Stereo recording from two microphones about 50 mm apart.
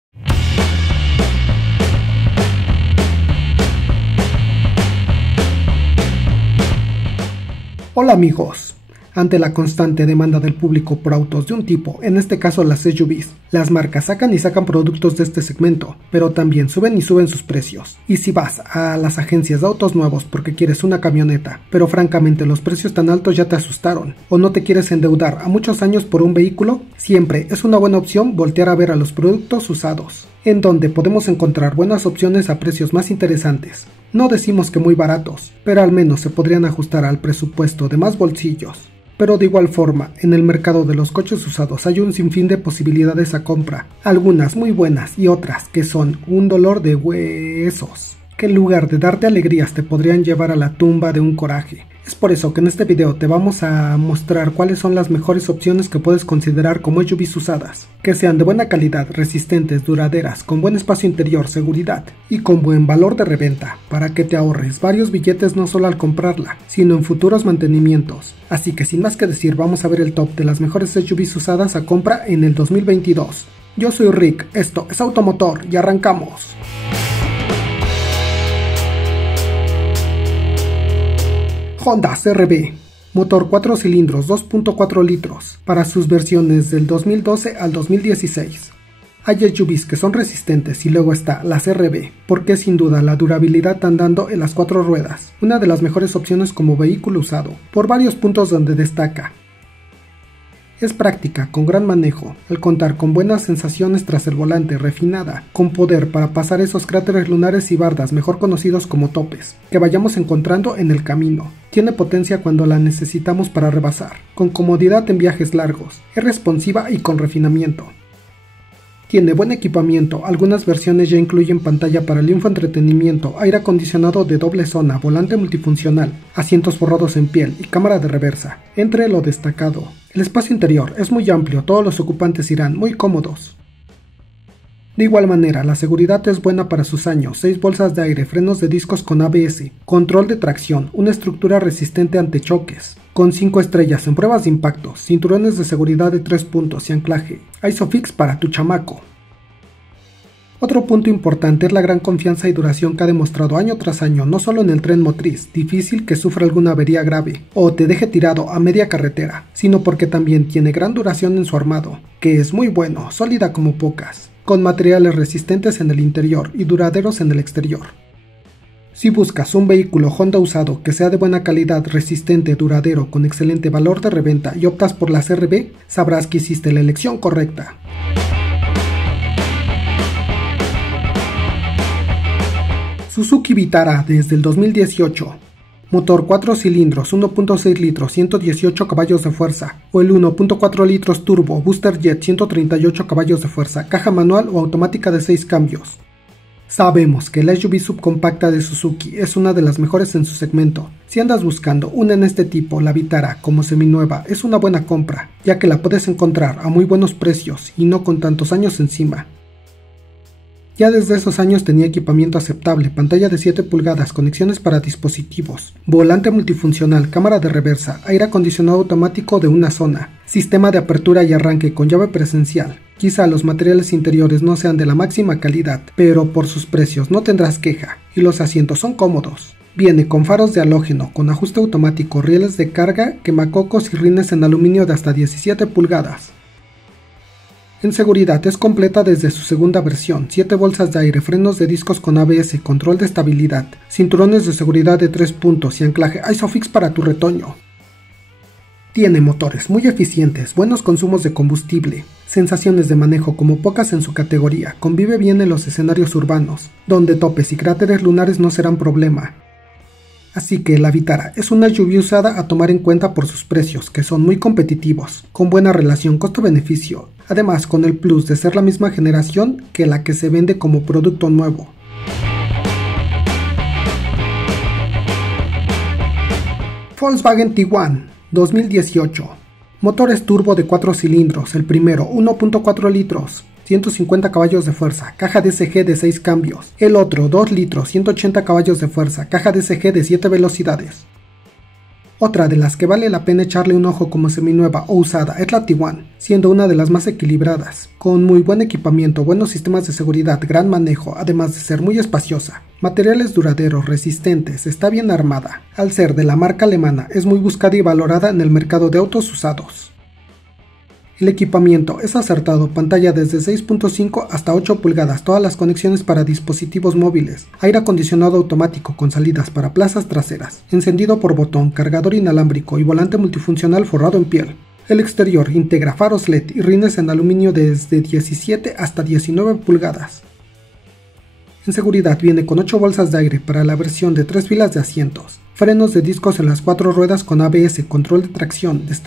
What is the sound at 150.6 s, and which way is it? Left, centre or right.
Speech, right.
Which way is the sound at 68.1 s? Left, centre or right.
Right.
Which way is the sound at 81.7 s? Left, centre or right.
Right.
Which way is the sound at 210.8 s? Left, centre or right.
Right.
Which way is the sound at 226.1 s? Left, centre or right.
Centre.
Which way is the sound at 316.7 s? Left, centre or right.
Right.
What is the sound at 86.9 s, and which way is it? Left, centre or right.
Speech, right.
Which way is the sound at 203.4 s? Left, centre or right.
Right.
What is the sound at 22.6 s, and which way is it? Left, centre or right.
Speech, right.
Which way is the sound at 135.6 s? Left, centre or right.
Right.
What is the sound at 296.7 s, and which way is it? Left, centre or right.
Speech, right.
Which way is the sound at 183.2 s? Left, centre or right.
Right.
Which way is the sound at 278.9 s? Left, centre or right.
Right.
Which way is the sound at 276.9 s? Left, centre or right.
Right.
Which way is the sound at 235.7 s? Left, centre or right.
Right.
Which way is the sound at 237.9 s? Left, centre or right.
Right.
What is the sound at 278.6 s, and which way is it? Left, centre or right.
Speech, right.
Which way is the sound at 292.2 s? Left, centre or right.
Right.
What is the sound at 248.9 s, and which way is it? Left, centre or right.
Speech, right.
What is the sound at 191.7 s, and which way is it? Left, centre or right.
Speech, right.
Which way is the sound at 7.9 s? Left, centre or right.
Right.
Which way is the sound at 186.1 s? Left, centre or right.
Right.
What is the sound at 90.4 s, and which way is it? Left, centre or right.
Speech, right.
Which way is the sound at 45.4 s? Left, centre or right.
Right.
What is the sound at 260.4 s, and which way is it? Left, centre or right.
Speech, right.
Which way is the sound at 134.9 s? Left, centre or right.
Right.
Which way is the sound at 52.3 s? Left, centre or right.
Right.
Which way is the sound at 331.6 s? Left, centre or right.
Right.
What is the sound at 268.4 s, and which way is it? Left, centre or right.
Speech, right.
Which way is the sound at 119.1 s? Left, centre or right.
Right.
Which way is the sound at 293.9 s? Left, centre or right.
Right.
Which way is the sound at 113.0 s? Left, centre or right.
Right.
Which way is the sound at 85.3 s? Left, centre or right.
Right.